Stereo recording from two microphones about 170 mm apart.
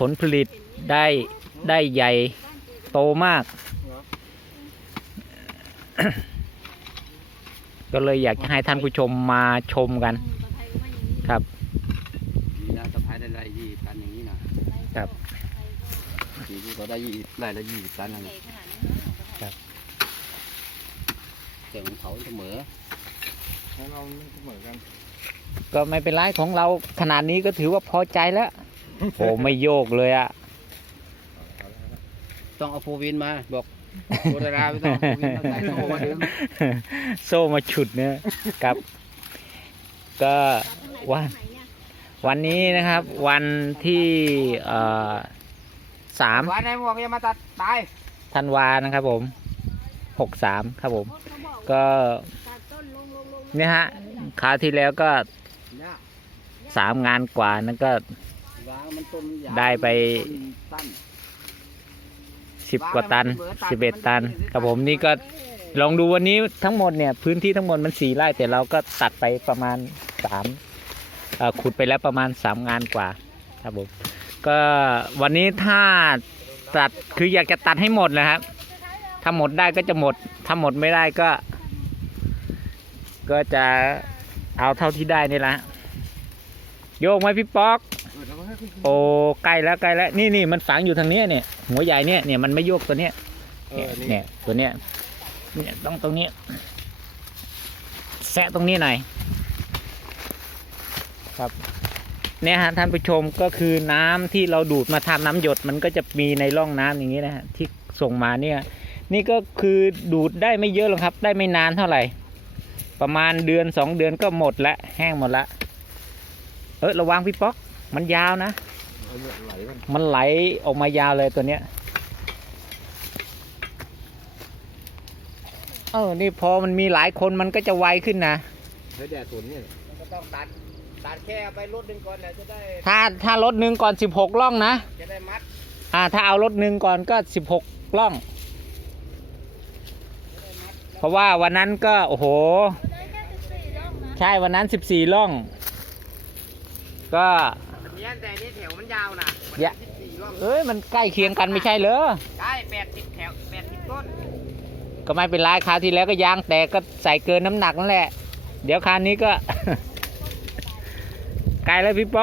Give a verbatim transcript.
ผลผลิตได้ได้ใหญ่โตมาก ก็เลยอยากให้ท่านผู้ชมมาชมกันครับดีนะสะพายได้ไรยี่ตันอย่างนี้นะครับทีนี้ก็ได้ยี่ไรละยี่ตันนั่นครับแต่ของเขาเสมอของเราไม่เสมอกันก็ไม่เป็นไรของเราขนาดนี้ก็ถือว่าพอใจแล้วโอ้ไม่โยกเลยอะต้องเอาโฟวินมาบอกโคราไม่ต้องโฟวินใส่โซ่มาดึงโซ่มาฉุดเนี่ยครับก็วันวันนี้นะครับวันที่สามวันไหนหมวกยังมาตัดตายธันวานะครับผมหกสามครับผมก็เนี่ยฮะคราวที่แล้วก็สามงานกว่านั่นก็ได้ไปสิบกว่าตันสิบเอ็ดตันครับผมนี่ก็ลองดูวันนี้ทั้งหมดเนี่ยพื้นที่ทั้งหมดมันสี่ไร่แต่เราก็ตัดไปประมาณสามขุดไปแล้วประมาณสามงานกว่าครับผมก็วันนี้ถ้าตัดคืออยากจะตัดให้หมดนะครับถ้าหมดได้ก็จะหมดถ้าหมดไม่ได้ก็ก็จะเอาเท่าที่ได้นี่แหละโยกไหมพี่ป๊อกโอ้ใกล้แล้วใกล้แล้วนี่นี่มันฝังอยู่ทางนี้เนี่ยหัวใหญ่เนี่ยเนี่ยมันไม่โยกตัวเนี้ยเนี่ยตัวเนี้ยเนี่ยต้องตรงนี้แซะตรงนี้หน่อยครับเนี่ยฮะท่านผู้ชมก็คือน้ำที่เราดูดมาทำน้ำหยดมันก็จะมีในร่องน้ำอย่างนี้นะฮะที่ส่งมาเนี่ยนี่ก็คือดูดได้ไม่เยอะหรอกครับได้ไม่นานเท่าไหร่ประมาณเดือนสองเดือนก็หมดละแห้งหมดละเออระวังพี่ป๊อกมันยาวนะมันไหลออกมายาวเลยตัวเนี้ยเออนี่พอมันมีหลายคนมันก็จะไวขึ้นนะเฮ้ยแดดฝนเนี่ยมันก็ต้องตัดตัดแค่ไปรถหนึ่งก่อนแหละจะได้ถ้าถ้ารถหนึ่งก่อนสิบหกล่องนะจะได้มัดอ่าถ้าเอารถหนึ่งก่อนก็สิบหกล่องเพราะว่าวันนั้นก็โอ้โหใช่วันนั้นสิบสี่ล่องก็แต่นี่แถวมันยาวนะสิบสี่ล่องเอ้ยมันใกล้เคียงกันไม่ใช่เหรอใช่แปดสิบแถวแปดสิบต้นก็ไม่เป็นไรคราวที่แล้วก็ยางแตกก็ใส่เกินน้ำหนักนั่นแหละเดี๋ยวคราวนี้ก็ไกลแล้วพี่ป๊อ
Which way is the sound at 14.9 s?
15° right (ahead or behind).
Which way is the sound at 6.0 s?
Centre (ahead or behind).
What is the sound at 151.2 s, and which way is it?
Speech, 5° right (ahead or behind).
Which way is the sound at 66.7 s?
15° left (ahead or behind).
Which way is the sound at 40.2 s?
Centre (ahead or behind).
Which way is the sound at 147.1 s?
10° right (ahead or behind).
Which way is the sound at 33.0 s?
45° right (ahead or behind).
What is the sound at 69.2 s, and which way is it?
Speech, 20° left (ahead or behind).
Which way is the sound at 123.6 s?
80° right.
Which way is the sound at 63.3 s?
15° left (ahead or behind).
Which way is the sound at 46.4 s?
15° right (ahead or behind).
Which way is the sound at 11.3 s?
5° right (ahead or behind).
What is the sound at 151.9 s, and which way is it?
Speech, 25° right (ahead or behind).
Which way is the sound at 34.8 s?
10° right (ahead or behind).